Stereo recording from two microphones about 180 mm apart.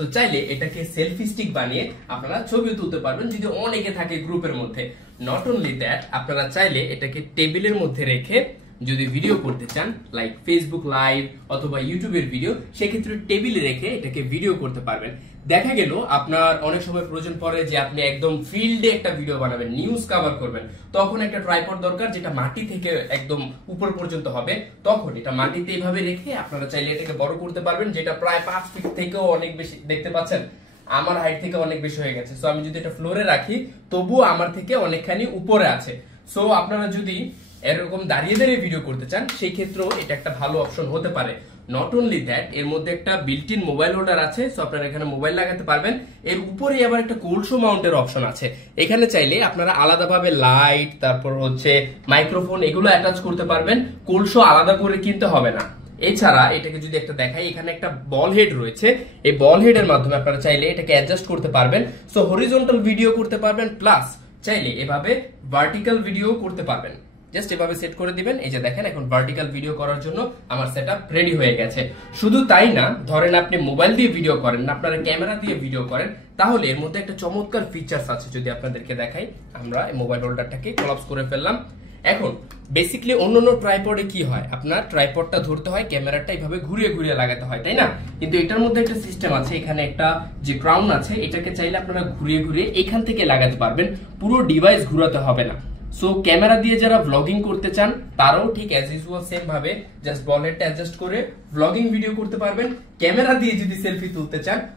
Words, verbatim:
তো চাইলে এটাকে সেলফি স্টিক বানিয়ে আপনারা ছবি তুলতে পারবেন যদি অনেকে থাকে গ্রুপের মধ্যে। নট অনলি দ্যাট, আপনারা চাইলে এটাকে টেবিলের মধ্যে রেখে যদি ভিডিও করতে চান, লাইক ফেসবুক লাইভ অথবা ইউটিউবের ভিডিও, সেক্ষেত্রে টেবিলে রেখে এটাকে ভিডিও করতে পারবেন। দেখা গেল আপনার অনেক সময় প্রয়োজন পড়ে যে আপনি একদম ফিল্ডে একটা ভিডিও বানাবেন, নিউজ কভার করবেন, তখন একটা ট্রাইপড দরকার যেটা মাটি থেকে একদম উপর পর্যন্ত হবে। তখন এটা মাটিতে এইভাবে রেখে আপনারা চাইলে এটাকে বড় করতে পারবেন, যেটা প্রায় পাঁচ ফিট থেকেও অনেক বেশি। দেখতে পাচ্ছেন আমার হাইট থেকে অনেক বেশি হয়ে গেছে। সো আমি যদি এটা ফ্লোরে রাখি তবুও আমার থেকে অনেকখানি উপরে আছে। সো আপনারা যদি এরকম দাঁড়িয়ে দাঁড়িয়ে ভিডিও করতে চান সেই ক্ষেত্রেও এটা একটা ভালো অপশন হতে পারে। নট অনলি দ্যাট, এর মধ্যে একটা বিল্ট ইন মোবাইল হোল্ডার আছে। সো আপনারা এখানে মোবাইল লাগাতে পারবেন। এর উপরে আবার একটা কোল্ড শো মাউন্টের অপশন আছে। এখানে চাইলে আপনারা আলাদাভাবে লাইট, তারপর হচ্ছে মাইক্রোফোন, এগুলো অ্যাটাচ করতে পারবেন। কোল্ড শো আলাদা করে কিনতে হবে না। এছাড়া এটাকে যদি একটা দেখাই, এখানে একটা বল হেড রয়েছে। এই বল হেডের মাধ্যমে আপনারা চাইলে এটাকে অ্যাডজাস্ট করতে পারবেন। সো হরিজন্টাল ভিডিও করতে পারবেন, প্লাস চাইলে এভাবে ভার্টিক্যাল ভিডিও করতে পারবেন। জাস্ট এভাবে সেট করে দিবেন। এই যে দেখেন এখন ভার্টিক্যাল ভিডিও করার জন্য আমার সেটআপ রেডি হয়ে গেছে। শুধু তাই না, ধরেন আপনি মোবাইল দিয়ে ভিডিও করেন না, আপনারা ক্যামেরা দিয়ে ভিডিও করেন, তাহলে এর মধ্যে একটা চমৎকার ফিচার্স আছে। যদি আপনাদেরকে দেখাই, আমরা এই মোবাইল হোল্ডারটাকে কোলাপস করে ফেললাম। এখন বেসিক্যালি অন্যান্য ট্রাইপডে কি হয়, আপনার ট্রাইপডটা ধরতে হয়, ক্যামেরাটা এইভাবে ঘুরিয়ে ঘুরিয়ে লাগাতে হয়, তাই না? কিন্তু এটার মধ্যে একটা সিস্টেম আছে, এখানে একটা যে ক্রাউন আছে, এটাকে চাইলে আপনারা ঘুরিয়ে ঘুরিয়ে এখান থেকে লাগাতে পারবেন, পুরো ডিভাইস ঘুরাতে হবে না। সো ক্যামেরা দিয়ে যারা ভ্লগিং করতে চান তারাও ঠিক অ্যাজ ইউজুয়াল সেম ভাবে জাস্ট বল হেডটা অ্যাডজাস্ট করে ভ্লগিং ভিডিও করতে পারবেন। ক্যামেরা দিয়ে যদি সেলফি তুলতে চান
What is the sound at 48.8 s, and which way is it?
Speech, 55° left (ahead or behind).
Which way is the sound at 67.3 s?
55° left (ahead or behind).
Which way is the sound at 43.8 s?
30° left (ahead or behind).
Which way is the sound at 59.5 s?
60° left (ahead or behind).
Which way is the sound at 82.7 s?
40° left (ahead or behind).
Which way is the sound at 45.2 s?
20° left (ahead or behind).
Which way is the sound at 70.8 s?
30° left (ahead or behind).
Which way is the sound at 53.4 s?
30° left (ahead or behind).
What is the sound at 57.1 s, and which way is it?
Speech, 25° left (ahead or behind).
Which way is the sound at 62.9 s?
60° left (ahead or behind).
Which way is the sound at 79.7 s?
45° left (ahead or behind).